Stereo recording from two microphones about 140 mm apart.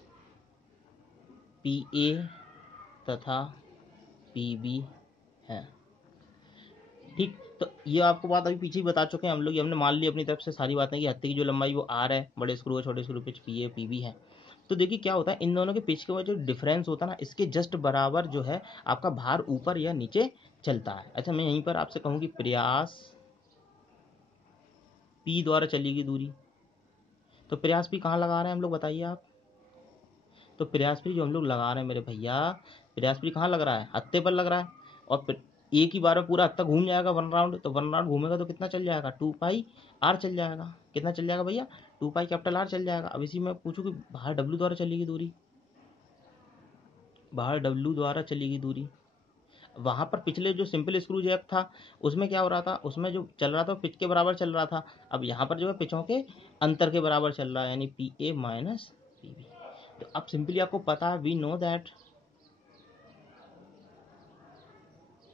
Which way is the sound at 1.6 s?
35° left (ahead or behind).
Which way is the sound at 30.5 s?
40° left (ahead or behind).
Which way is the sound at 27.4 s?
35° left (ahead or behind).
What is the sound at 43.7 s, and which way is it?
Speech, 35° left (ahead or behind).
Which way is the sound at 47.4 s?
35° left (ahead or behind).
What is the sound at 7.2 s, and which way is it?
Speech, 40° left (ahead or behind).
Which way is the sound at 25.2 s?
35° left (ahead or behind).